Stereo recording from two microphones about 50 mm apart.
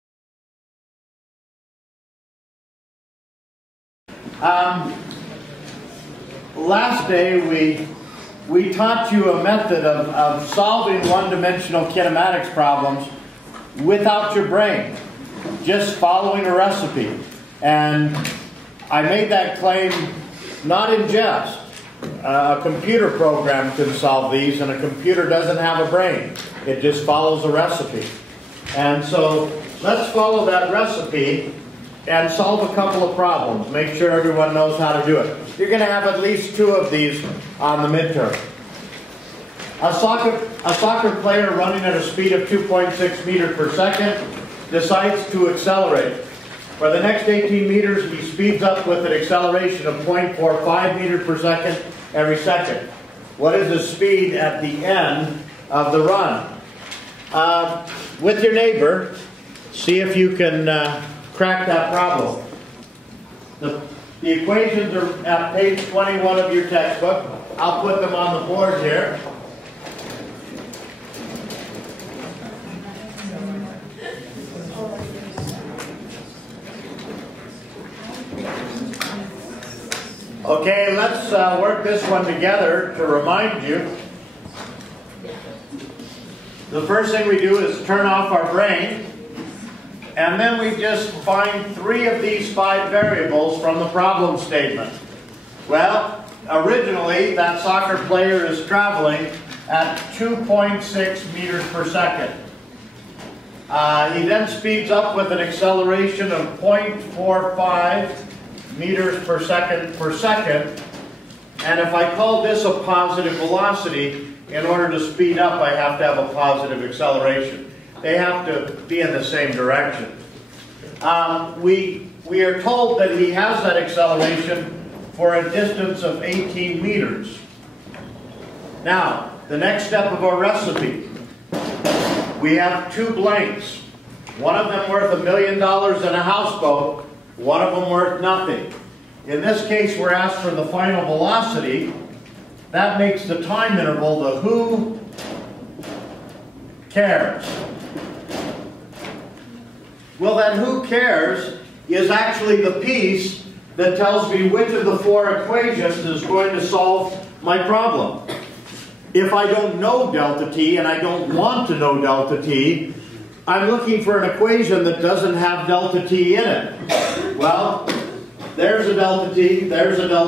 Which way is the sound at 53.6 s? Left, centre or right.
Left.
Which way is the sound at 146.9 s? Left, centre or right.
Centre.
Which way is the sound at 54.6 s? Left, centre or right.
Left.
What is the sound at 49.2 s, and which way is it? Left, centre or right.
A man's voice, left.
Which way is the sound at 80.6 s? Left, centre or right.
Right.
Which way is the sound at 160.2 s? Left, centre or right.
Left.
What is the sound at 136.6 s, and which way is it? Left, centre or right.
Speech, centre.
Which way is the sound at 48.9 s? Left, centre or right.
Centre.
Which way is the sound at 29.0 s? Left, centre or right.
Centre.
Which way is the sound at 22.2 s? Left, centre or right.
Left.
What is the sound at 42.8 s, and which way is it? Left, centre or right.
Speech, left.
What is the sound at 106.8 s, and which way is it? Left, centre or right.
A man's voice, centre.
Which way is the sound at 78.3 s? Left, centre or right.
Centre.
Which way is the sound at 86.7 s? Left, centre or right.
Centre.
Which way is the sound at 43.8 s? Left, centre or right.
Left.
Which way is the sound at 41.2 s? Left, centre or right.
Left.